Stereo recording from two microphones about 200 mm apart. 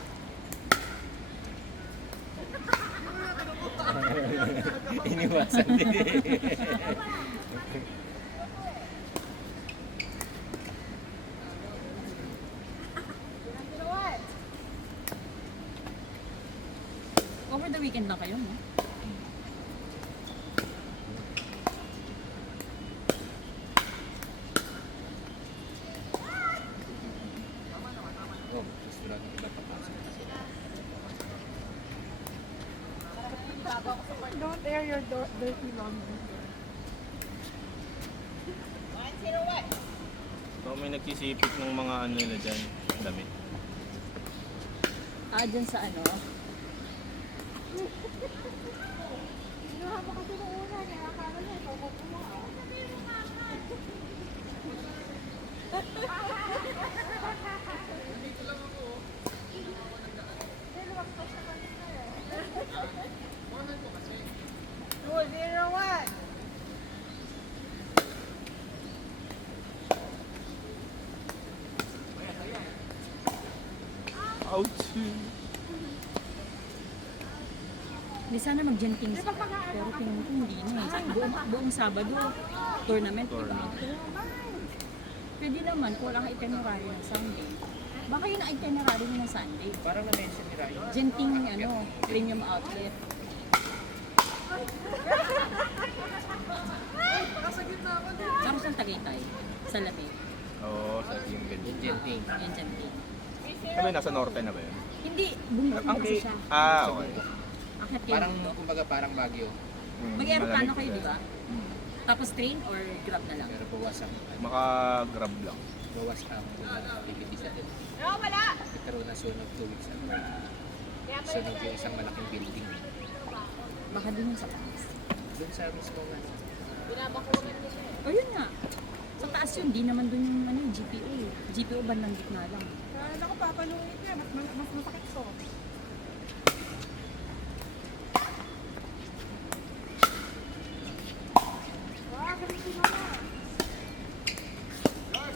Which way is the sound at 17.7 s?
60° right (ahead or behind).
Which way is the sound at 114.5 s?
5° right (ahead or behind).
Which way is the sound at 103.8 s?
5° right (ahead or behind).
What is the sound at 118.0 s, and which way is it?
Speech, 10° left (ahead or behind).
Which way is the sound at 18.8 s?
5° right (ahead or behind).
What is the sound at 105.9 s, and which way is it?
Speech, 10° right (ahead or behind).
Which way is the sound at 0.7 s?
5° left (ahead or behind).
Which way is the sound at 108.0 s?
55° right (ahead or behind).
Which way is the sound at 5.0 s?
50° right (ahead or behind).